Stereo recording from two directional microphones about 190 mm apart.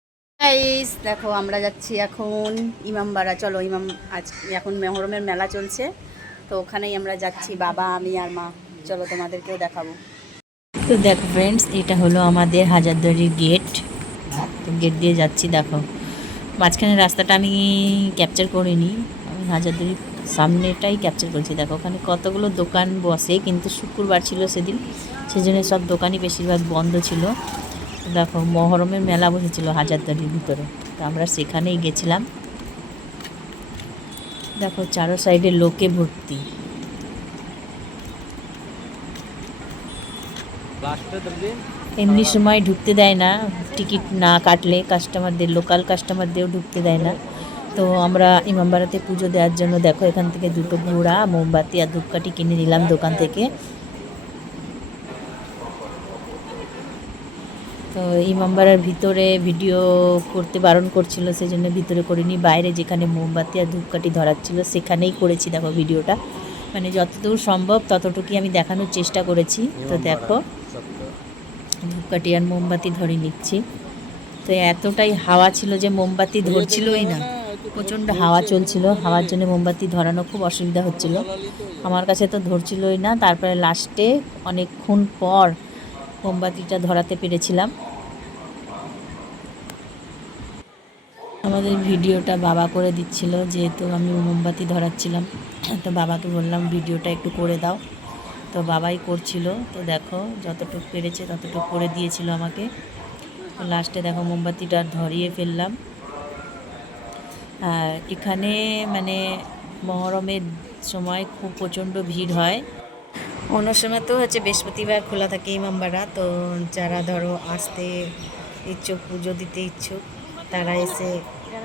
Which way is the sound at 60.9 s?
25° left (ahead or behind).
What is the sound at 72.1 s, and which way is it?
Speech, 35° left (ahead or behind).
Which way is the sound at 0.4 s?
15° right (ahead or behind).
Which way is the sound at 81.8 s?
25° left (ahead or behind).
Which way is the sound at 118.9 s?
35° left (ahead or behind).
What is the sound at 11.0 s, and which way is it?
Speech, 30° left (ahead or behind).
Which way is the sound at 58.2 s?
30° left (ahead or behind).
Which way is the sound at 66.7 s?
30° left (ahead or behind).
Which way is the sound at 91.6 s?
30° left (ahead or behind).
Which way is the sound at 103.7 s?
30° left (ahead or behind).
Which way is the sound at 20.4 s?
25° left (ahead or behind).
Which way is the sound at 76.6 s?
40° left (ahead or behind).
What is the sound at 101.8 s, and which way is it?
Speech, 30° left (ahead or behind).